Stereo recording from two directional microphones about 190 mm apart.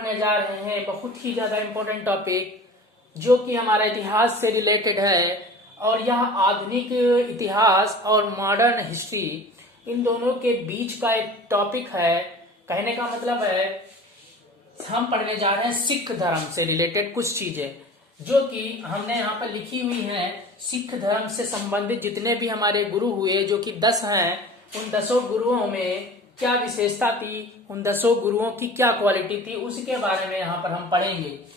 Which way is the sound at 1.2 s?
15° right (ahead or behind).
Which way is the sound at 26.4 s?
10° right (ahead or behind).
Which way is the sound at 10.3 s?
10° right (ahead or behind).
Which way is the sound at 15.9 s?
20° right (ahead or behind).